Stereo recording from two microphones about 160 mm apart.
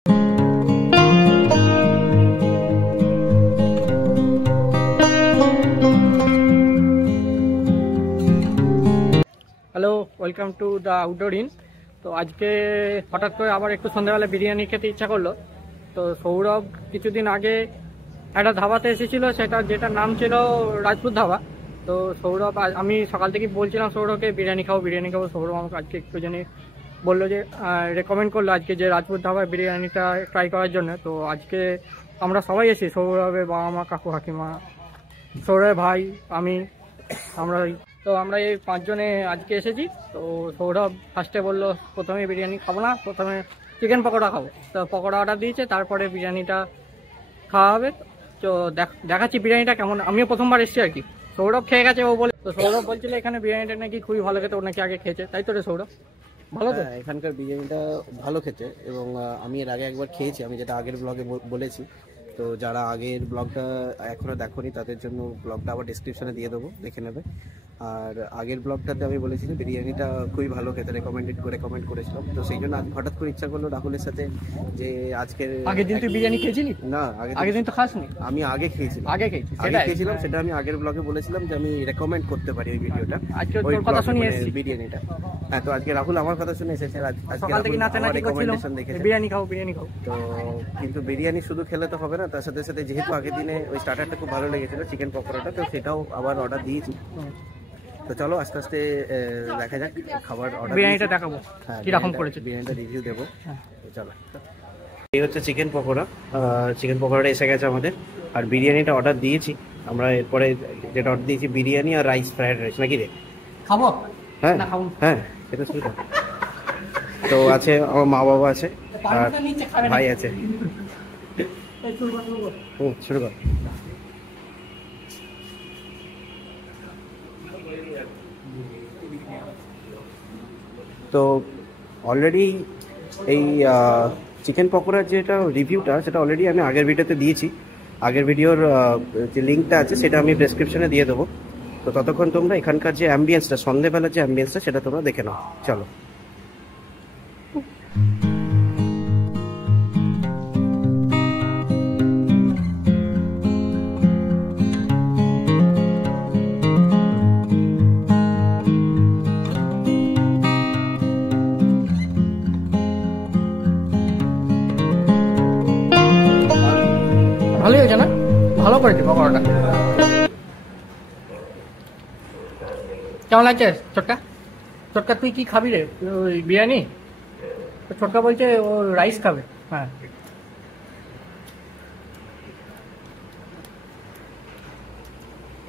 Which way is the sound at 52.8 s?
10° right (ahead or behind).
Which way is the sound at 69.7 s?
20° right (ahead or behind).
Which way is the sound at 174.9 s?
15° right (ahead or behind).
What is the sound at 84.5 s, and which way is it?
Speech, 20° right (ahead or behind).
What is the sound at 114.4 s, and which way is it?
Speech, 10° left (ahead or behind).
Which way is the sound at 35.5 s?
15° right (ahead or behind).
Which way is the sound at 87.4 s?
20° left (ahead or behind).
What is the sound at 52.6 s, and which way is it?
Speech, 35° right (ahead or behind).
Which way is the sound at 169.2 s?
5° right (ahead or behind).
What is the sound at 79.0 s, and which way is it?
Speech, 10° left (ahead or behind).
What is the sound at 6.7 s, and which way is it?
Music, 35° left (ahead or behind).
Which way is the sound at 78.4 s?
20° right (ahead or behind).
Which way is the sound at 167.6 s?
20° right (ahead or behind).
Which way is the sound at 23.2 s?
10° right (ahead or behind).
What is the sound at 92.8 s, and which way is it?
Speech, 15° right (ahead or behind).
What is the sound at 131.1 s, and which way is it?
Speech, 15° left (ahead or behind).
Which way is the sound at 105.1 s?
10° left (ahead or behind).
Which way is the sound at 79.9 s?
20° right (ahead or behind).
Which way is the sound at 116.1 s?
5° left (ahead or behind).